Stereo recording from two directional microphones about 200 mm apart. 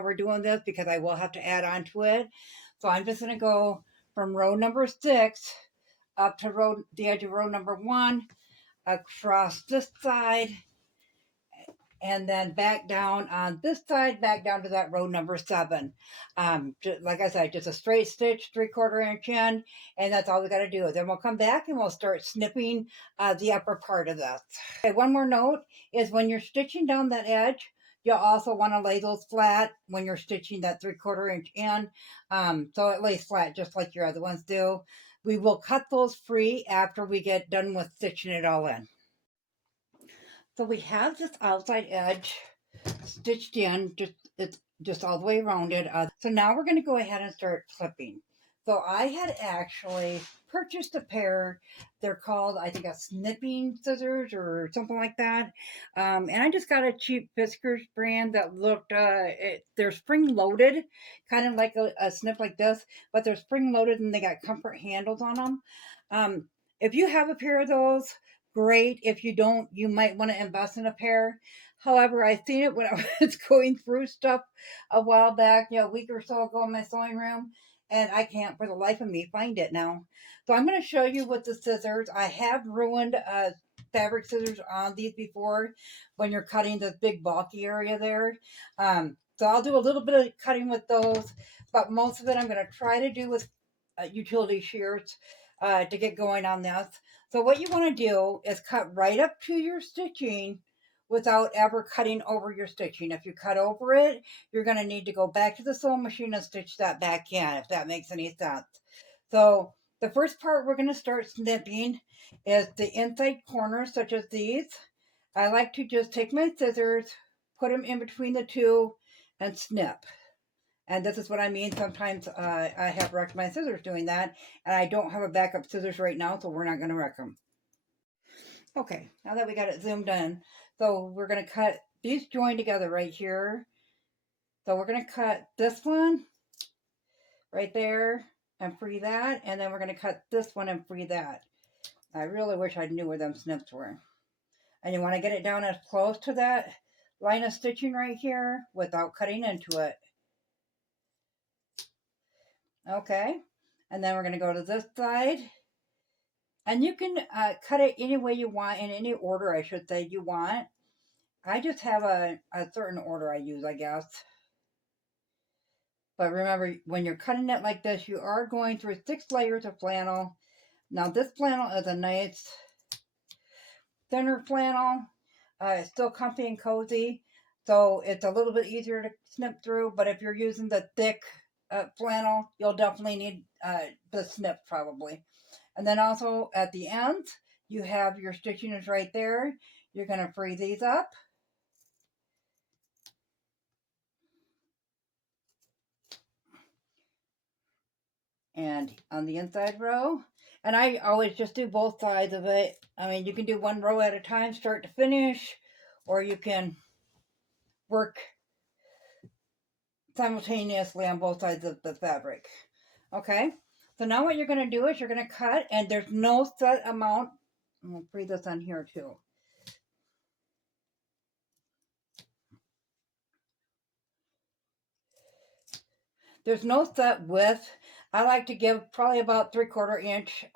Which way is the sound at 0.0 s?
40° right (ahead or behind).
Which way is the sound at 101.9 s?
30° right (ahead or behind).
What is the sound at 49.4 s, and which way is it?
Speech, 20° right (ahead or behind).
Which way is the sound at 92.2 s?
30° right (ahead or behind).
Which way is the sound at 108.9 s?
30° right (ahead or behind).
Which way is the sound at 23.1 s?
35° right (ahead or behind).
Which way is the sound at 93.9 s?
30° right (ahead or behind).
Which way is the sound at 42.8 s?
25° right (ahead or behind).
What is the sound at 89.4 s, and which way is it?
Speech, 30° right (ahead or behind).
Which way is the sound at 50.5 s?
30° right (ahead or behind).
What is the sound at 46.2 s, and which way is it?
Speech, 45° right (ahead or behind).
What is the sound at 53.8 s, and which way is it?
Speech, 35° right (ahead or behind).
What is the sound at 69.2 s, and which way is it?
Speech, 50° right (ahead or behind).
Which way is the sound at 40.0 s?
60° right (ahead or behind).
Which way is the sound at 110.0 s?
35° right (ahead or behind).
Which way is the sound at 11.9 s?
35° right (ahead or behind).